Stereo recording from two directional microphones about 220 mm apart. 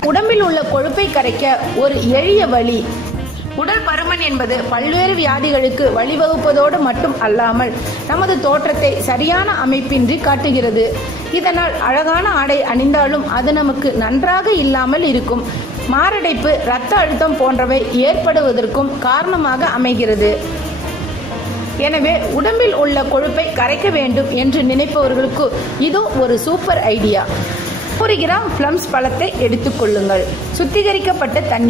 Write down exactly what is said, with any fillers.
உடம்பில் உள்ள கொழுப்பை கரைக்க ஒரு எளிய வழி. உடல் பருமன் என்பது பல்வேறு வியாதிகளுக்கு வழிவகுப்பதோடு மட்டும் அல்லாமல் நமது தோற்றத்தை சரியான அமைப்பின்றி காட்டுகிறது. இதனால் அழகான ஆடை அணிந்தாலும் அது நமக்கு நன்றாக இல்லாமல் இருக்கும். மாரடைப்பு, இரத்த அழுத்தம் போன்றவை ஏற்படுவதற்கும் காரணமாக அமைகிறது. எனவே உடம்பில் உள்ள கொழுப்பை கரைக்க வேண்டும் என்று நினைப்பவர்களுக்கு இது ஒரு சூப்பர் ஐடியா. ஒரு கிராம் பிளம்ஸ் பழத்தை எடுத்துக்கொள்ளுங்கள். சுத்திகரிக்கப்பட்ட தண்ணீர்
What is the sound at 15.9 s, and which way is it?
A woman's voice, 10° left (ahead or behind).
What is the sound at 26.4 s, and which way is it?
A woman's voice, 15° left (ahead or behind).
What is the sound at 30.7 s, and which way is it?
A woman's voice, 10° left (ahead or behind).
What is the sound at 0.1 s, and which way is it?
A woman's voice, 15° left (ahead or behind).